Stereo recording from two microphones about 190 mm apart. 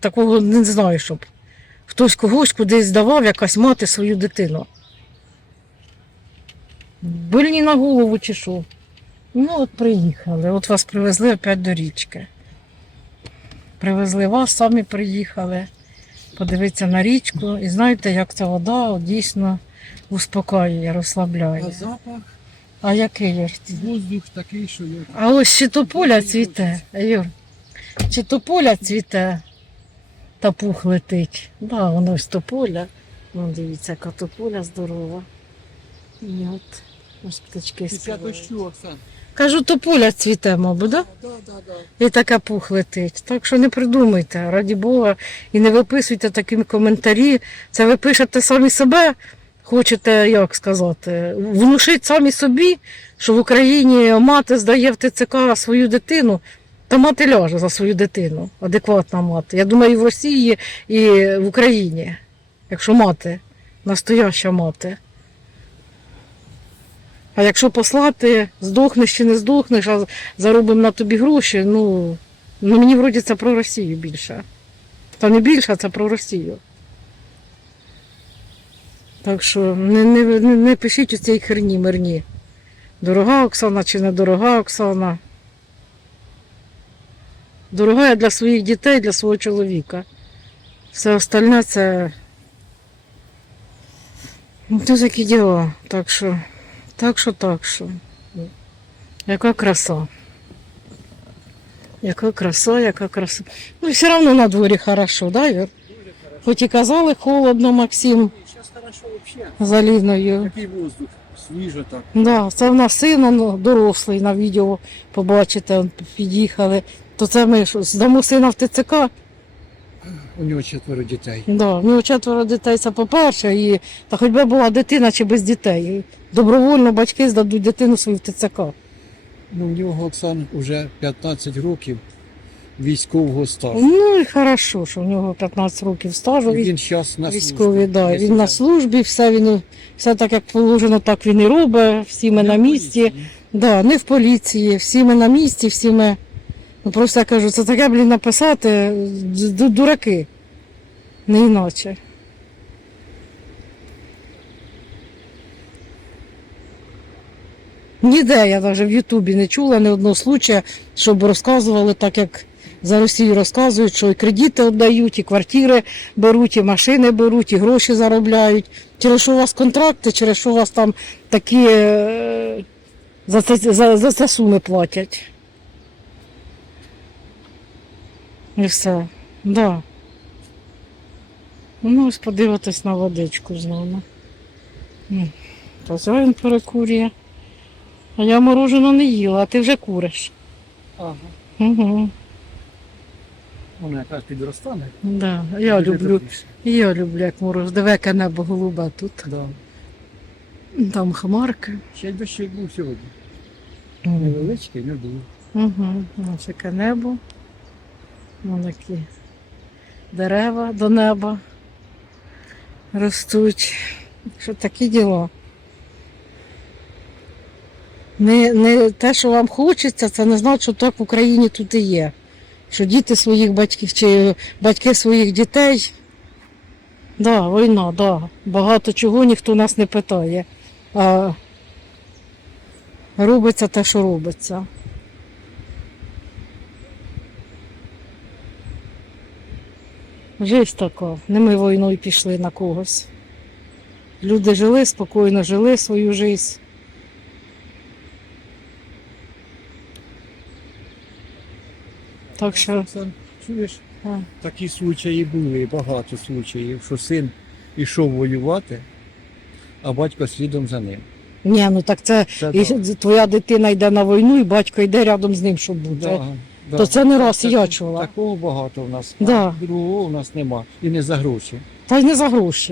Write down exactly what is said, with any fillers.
такого не знаю, щоб хтось когось кудись здавав, якась мати свою дитину. Больні на голову чи що. Ну от приїхали, от вас привезли опять до річки. Привезли вас, самі приїхали, подивитися на річку. І знаєте, як ця вода от, дійсно успокоює, розслабляє. А запах? А який, Юр? Воздух такий, що є. А ось ще тополя цвіте, Юр. Чи тополя цвіте, та пух летить. Так, да, воно ось тополя. Вон, дивіться, яка тополя здорова. І от, ось птички співають. Кажу, тополя цвіте, мабуть, так? Да? Да, да, да. І така пух летить. Так що не придумайте, раді Бога, і не виписуйте такі коментарі. Це ви пишете самі себе, хочете, як сказати, внушити самі собі, що в Україні мати здає в ТЦК свою дитину, та мати ляже за свою дитину, адекватна мати. Я думаю, і в Росії, і в Україні, якщо мати, настояща мати. А якщо послати, здохнеш чи не здохнеш, а заробимо на тобі гроші, ну, ну мені вроді це про Росію більше. Та не більше, а це про Росію. Так що не, не, не пишіть у цій херні мирні. Дорога Оксана чи не дорога Оксана. Дорога я для своїх дітей, для свого чоловіка. Все остальне це... Ну, це такі діла. Так що... Так що, так що. Яка краса. Яка краса, яка краса. Ну, все одно на дворі хорошо, да, Юр? Хоч і казали, холодно, Максим. Зараз хорошо взагалі. З Аліною. Такий воздух, свіжо так. Да, це в нас син, ну, дорослий, на відео побачите, під'їхали. То це ми що, здамо сина в ТЦК. У нього четверо дітей. Да, у нього четверо дітей, це по-перше, і та хоч би була дитина чи без дітей. Добровольно батьки здадуть дитину свою в ТЦК. Ну, у нього, Оксан, вже п'ятнадцять років військового стажу. Ну і хорошо, що у нього п'ятнадцять років стажу. Він зараз на військовий, да. Він на службі, все, він, все так як положено, так він і робить, всі ми не на місці. Да, не в поліції, всі ми на місці, всі ми... Ну, просто я кажу, це таке, блін, написати, дураки, не іначе. Ніде я навіть в Ютубі не чула ні одного случая, щоб розказували так, як за Росію розказують, що і кредити віддають, і квартири беруть, і машини беруть, і гроші заробляють. Через що у вас контракти, через що у вас там такі за це, за, за це суми платять. І все, да. Ну, ось подивитись на водичку знову. Ось він перекурює. А я мороженого не їла, а ти вже куриш. Ага. Угу. Вона якраз підростане. Да. Я люблю, я люблю, як мороз. Диви, яке небо голубе тут. Да. Там хмарки. Ще й дощик був сьогодні. Угу. Невеличкий, не було. Угу. Ось яке небо. Ось такі дерева до неба ростуть. Що такі діла. Не, не те, що вам хочеться, це не значить, що так в Україні тут і є. Що діти своїх батьків, чи батьки своїх дітей, да, війна, да, багато чого ніхто нас не питає. А робиться те, що робиться. Жесть така, не ми війною пішли на когось. Люди жили, спокійно жили свою життя. Так що... Чуєш, а. Такі случаї були, багато случаїв, що син йшов воювати, а батько слідом за ним. Ні, ну так це, це і так. Твоя дитина йде на війну, і батько йде рядом з ним, щоб буде. Да, да. То це не раз так, я чула. Такого багато в нас, да. А другого в нас нема. І не за гроші. Та й не за гроші.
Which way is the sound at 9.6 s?
15° right (ahead or behind).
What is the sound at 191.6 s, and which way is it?
A man's voice, centre (ahead or behind).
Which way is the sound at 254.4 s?
45° left (ahead or behind).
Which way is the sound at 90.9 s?
5° left (ahead or behind).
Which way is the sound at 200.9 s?
15° left (ahead or behind).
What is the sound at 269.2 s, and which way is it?
Speech, 10° left (ahead or behind).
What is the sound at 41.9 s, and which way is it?
Speech, 15° left (ahead or behind).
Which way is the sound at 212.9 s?
15° left (ahead or behind).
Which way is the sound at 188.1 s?
5° left (ahead or behind).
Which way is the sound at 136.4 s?
15° left (ahead or behind).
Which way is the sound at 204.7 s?
60° right (ahead or behind).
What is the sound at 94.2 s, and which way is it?
Speech, 15° left (ahead or behind).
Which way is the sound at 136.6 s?
60° left (ahead or behind).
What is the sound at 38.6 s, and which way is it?
Speech, 50° left (ahead or behind).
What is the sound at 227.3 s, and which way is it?
Speech, 10° left (ahead or behind).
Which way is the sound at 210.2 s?
10° left (ahead or behind).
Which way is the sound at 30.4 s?
10° right (ahead or behind).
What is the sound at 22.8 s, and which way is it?
Speech, 15° left (ahead or behind).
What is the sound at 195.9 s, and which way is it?
Speech, 55° right (ahead or behind).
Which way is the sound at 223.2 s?
30° left (ahead or behind).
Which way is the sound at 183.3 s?
15° right (ahead or behind).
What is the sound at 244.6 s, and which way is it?
Speech, 10° left (ahead or behind).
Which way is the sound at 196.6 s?
10° left (ahead or behind).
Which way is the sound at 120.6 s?
65° left (ahead or behind).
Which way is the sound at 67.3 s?
5° left (ahead or behind).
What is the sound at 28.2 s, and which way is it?
Speech, 25° left (ahead or behind).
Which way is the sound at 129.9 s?
45° left (ahead or behind).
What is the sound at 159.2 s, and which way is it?
Speech, 15° left (ahead or behind).